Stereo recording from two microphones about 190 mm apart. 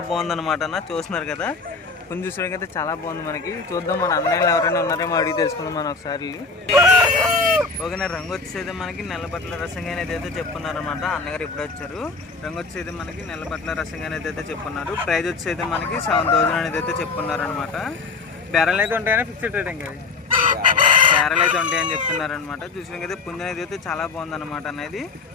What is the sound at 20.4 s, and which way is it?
Chicken, 45° right (ahead or behind).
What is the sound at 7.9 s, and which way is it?
Speech, 5° left (ahead or behind).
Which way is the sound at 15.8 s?
10° left (ahead or behind).